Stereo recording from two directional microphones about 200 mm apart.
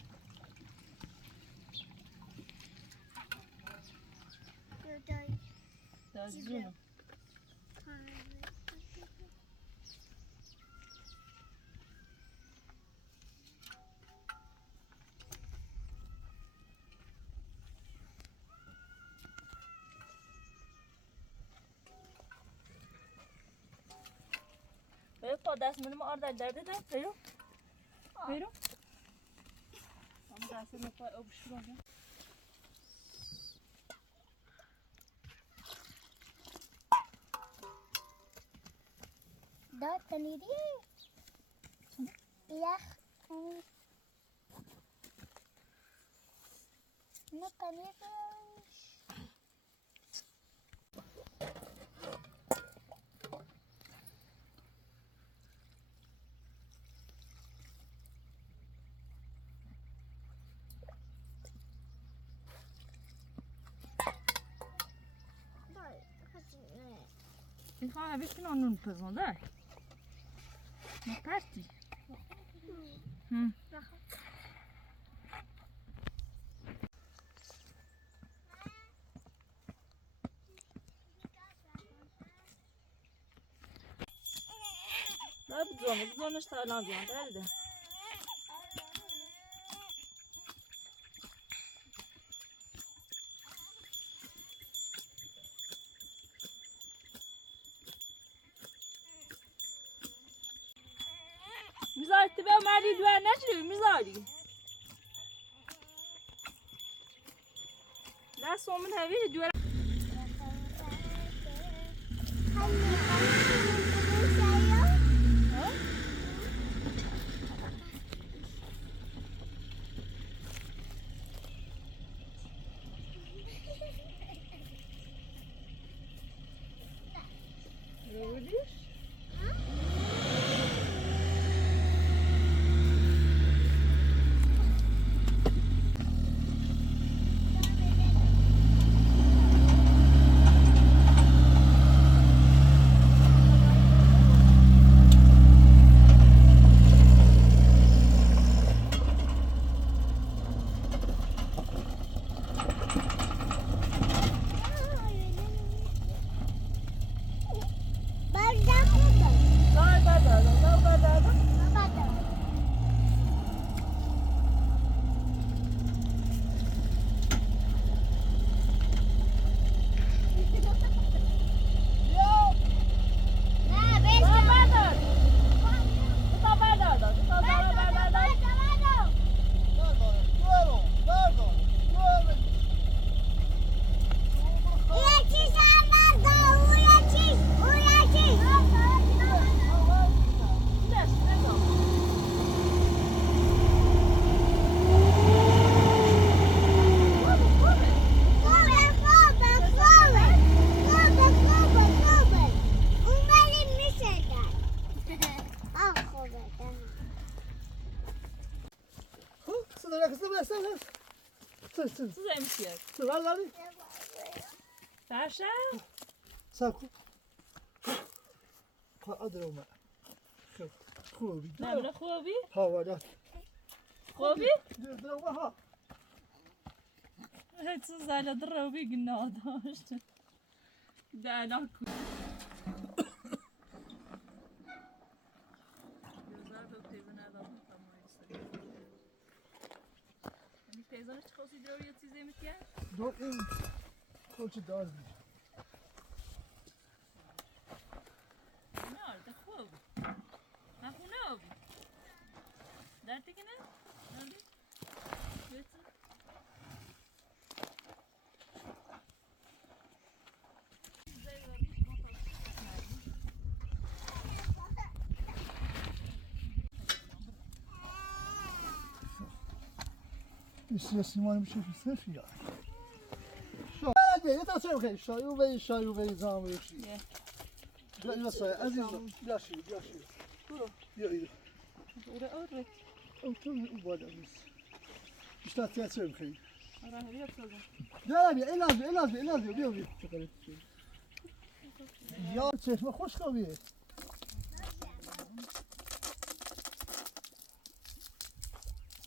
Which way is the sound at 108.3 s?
10° right (ahead or behind).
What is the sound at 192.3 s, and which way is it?
Vehicle, 25° right (ahead or behind).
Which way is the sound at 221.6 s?
30° right (ahead or behind).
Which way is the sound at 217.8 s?
10° right (ahead or behind).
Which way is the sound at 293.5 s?
10° left (ahead or behind).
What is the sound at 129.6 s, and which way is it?
Vehicle, 25° right (ahead or behind).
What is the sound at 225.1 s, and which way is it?
Speech, centre (ahead or behind).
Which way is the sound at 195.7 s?
35° right (ahead or behind).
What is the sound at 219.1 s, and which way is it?
Speech, 10° right (ahead or behind).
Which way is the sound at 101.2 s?
Centre (ahead or behind).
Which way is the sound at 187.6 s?
35° right (ahead or behind).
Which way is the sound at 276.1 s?
10° left (ahead or behind).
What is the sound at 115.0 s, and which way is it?
Music, 65° right (ahead or behind).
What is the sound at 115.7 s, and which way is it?
Vehicle, 75° right (ahead or behind).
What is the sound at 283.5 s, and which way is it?
Speech, 5° right (ahead or behind).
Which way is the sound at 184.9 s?
25° right (ahead or behind).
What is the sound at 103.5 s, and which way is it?
Speech, 20° right (ahead or behind).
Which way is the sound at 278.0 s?
10° left (ahead or behind).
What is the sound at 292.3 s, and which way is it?
Speech, 15° right (ahead or behind).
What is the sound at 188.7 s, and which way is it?
Vehicle, 10° right (ahead or behind).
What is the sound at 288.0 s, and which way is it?
Speech, 5° right (ahead or behind).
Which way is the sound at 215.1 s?
40° right (ahead or behind).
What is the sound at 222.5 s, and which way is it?
Speech, 10° right (ahead or behind).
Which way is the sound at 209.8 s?
15° right (ahead or behind).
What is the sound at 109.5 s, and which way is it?
Vehicle, 75° right (ahead or behind).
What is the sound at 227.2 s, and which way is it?
Dog, 40° right (ahead or behind).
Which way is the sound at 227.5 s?
40° right (ahead or behind).